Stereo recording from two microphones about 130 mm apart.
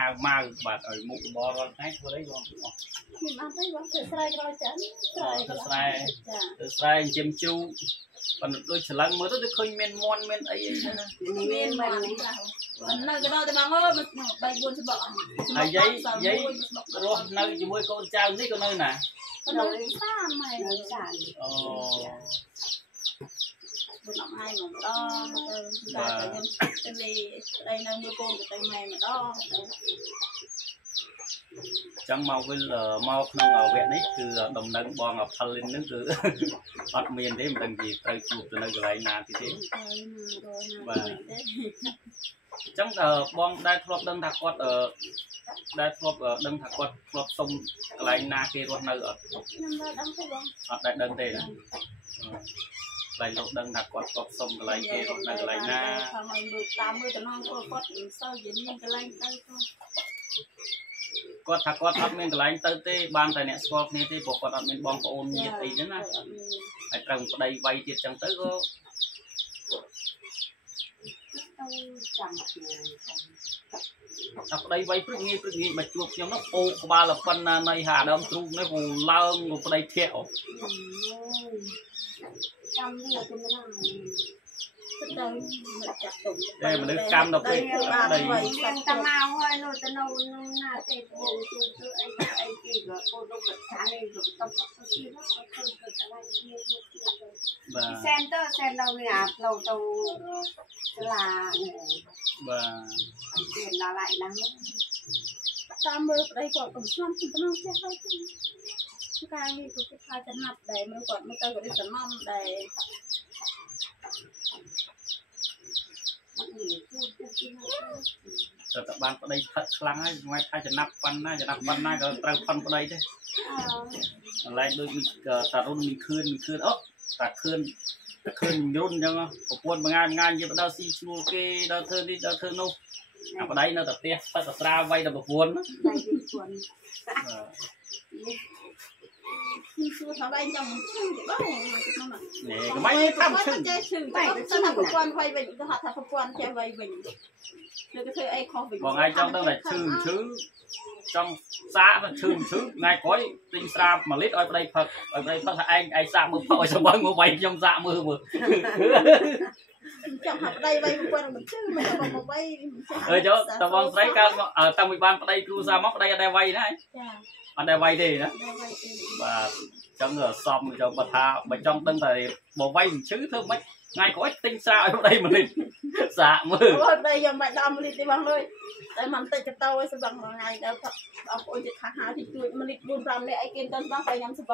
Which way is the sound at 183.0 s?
20° left (ahead or behind).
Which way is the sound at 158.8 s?
15° right (ahead or behind).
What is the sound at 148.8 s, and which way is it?
Speech, 20° right (ahead or behind).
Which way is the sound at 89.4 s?
10° left (ahead or behind).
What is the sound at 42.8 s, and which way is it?
Speech, 20° right (ahead or behind).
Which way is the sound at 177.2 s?
20° left (ahead or behind).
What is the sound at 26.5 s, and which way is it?
Speech, 20° right (ahead or behind).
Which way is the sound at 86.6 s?
20° right (ahead or behind).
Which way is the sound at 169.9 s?
20° right (ahead or behind).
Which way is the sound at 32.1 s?
20° right (ahead or behind).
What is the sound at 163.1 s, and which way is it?
Speech, 20° right (ahead or behind).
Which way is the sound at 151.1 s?
20° right (ahead or behind).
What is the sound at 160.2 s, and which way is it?
A woman's voice, 30° left (ahead or behind).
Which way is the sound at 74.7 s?
20° right (ahead or behind).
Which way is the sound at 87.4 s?
25° left (ahead or behind).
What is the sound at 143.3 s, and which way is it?
A woman's voice, 30° left (ahead or behind).